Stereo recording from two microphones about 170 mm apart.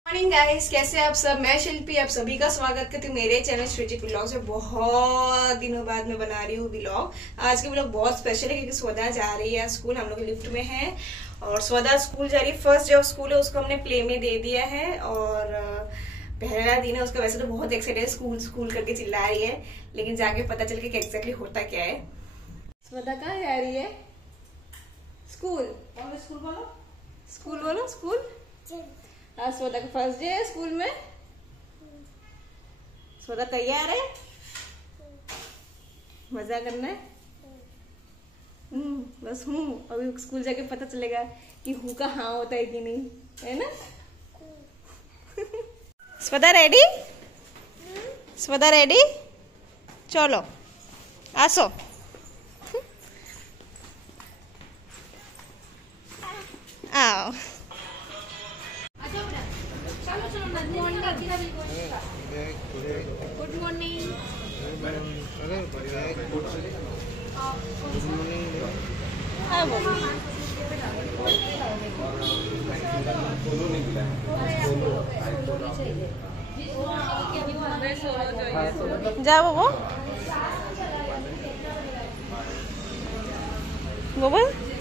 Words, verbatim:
Morning guys, कैसे आप सब। मैं शिल्पी आप सभी का स्वागत करती हूँ मेरे चैनल श्रीजिक व्लॉग्स में। बहुत दिनों बाद मैं बना रही हूँ व्लॉग। आज के व्लॉग बहुत स्पेशल है क्योंकि स्वदा जा रही है स्कूल। हम लोग लिफ्ट में हैं और स्वदा स्कूल जा रही है। फर्स्ट डे ऑफ स्कूल है, उसको हमने प्ले में दे दिया है और पहला दिन है उसका। वैसे तो बहुत एक्साइटेड है, स्कूल स्कूल करके चिल्ला रही है, लेकिन जाके पता चल के एक्जैक्टली होता क्या है। स्वदा कहाँ जा रही है? स्कूल। स्कूल बोलो, स्कूल बोलो, स्कूल। आज स्वदा का फर्स्ट डे है स्कूल में। स्वदा तैयार है, मजा करना है। हम्म बस हूँ, अभी स्कूल जाके पता चलेगा कि हूँ का हाँ होता है कि नहीं, है ना। स्वदा रेडी? स्वदा रेडी? चलो आसो। आओ गुड मॉर्निंग। जाओ वो वो बोल।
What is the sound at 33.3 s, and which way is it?
A woman's voice, 15° right (ahead or behind).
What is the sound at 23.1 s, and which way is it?
A woman's voice, 5° left (ahead or behind).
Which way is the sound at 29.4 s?
5° left (ahead or behind).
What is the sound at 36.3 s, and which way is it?
A woman's voice, centre (ahead or behind).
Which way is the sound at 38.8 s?
5° right (ahead or behind).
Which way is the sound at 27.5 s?
5° right (ahead or behind).